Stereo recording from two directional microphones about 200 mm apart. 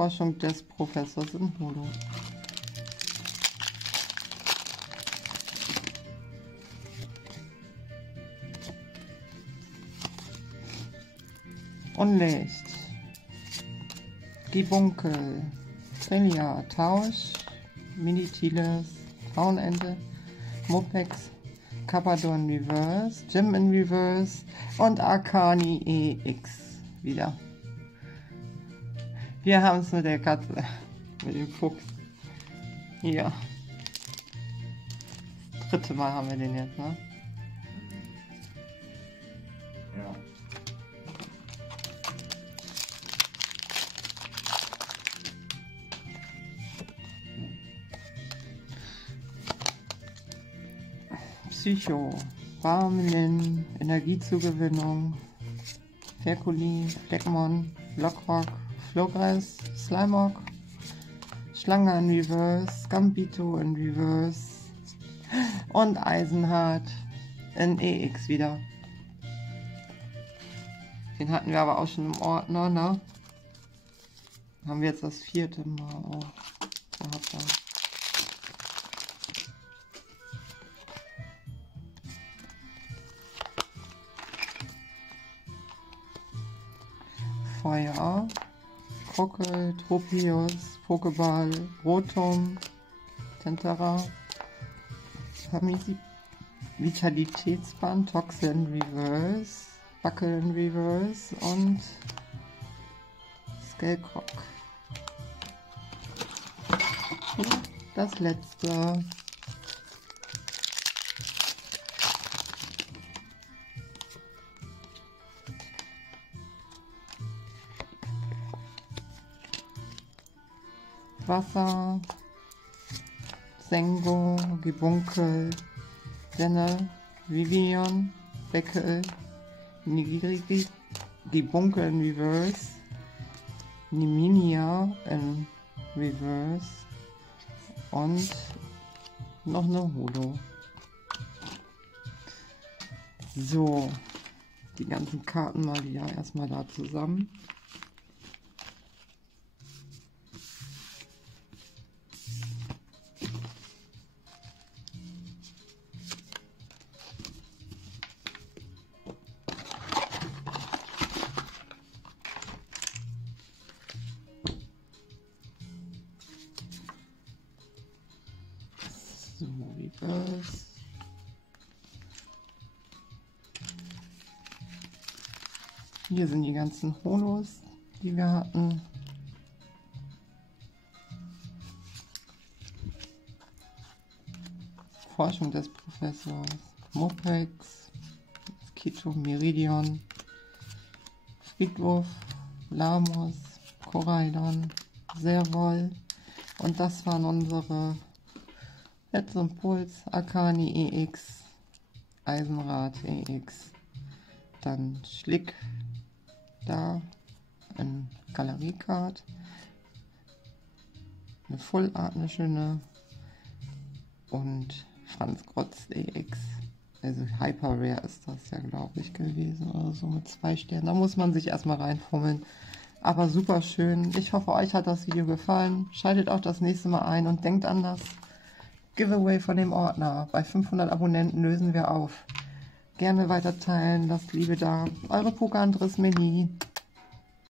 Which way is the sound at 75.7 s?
30° left (ahead or behind).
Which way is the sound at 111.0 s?
20° left (ahead or behind).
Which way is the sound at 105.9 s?
30° left (ahead or behind).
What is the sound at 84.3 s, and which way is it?
Music, 10° right (ahead or behind).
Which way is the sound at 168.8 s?
50° left (ahead or behind).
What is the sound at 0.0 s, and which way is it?
Speech, 15° left (ahead or behind).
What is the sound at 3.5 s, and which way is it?
Crumpling, 15° left (ahead or behind).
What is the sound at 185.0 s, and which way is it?
Speech, 20° left (ahead or behind).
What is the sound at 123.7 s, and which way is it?
Speech, 15° left (ahead or behind).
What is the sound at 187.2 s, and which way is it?
Speech, 20° left (ahead or behind).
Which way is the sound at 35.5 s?
Centre (ahead or behind).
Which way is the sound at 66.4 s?
10° left (ahead or behind).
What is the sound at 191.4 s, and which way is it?
Speech, 20° left (ahead or behind).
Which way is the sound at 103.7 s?
15° left (ahead or behind).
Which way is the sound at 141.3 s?
30° left (ahead or behind).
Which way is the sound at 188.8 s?
20° left (ahead or behind).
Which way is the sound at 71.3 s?
5° left (ahead or behind).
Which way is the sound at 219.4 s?
35° left (ahead or behind).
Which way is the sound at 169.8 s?
20° left (ahead or behind).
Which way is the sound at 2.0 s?
25° left (ahead or behind).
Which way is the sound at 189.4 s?
20° left (ahead or behind).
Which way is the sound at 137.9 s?
15° left (ahead or behind).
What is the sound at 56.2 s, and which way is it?
Speech, 20° left (ahead or behind).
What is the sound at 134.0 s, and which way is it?
Speech, 15° left (ahead or behind).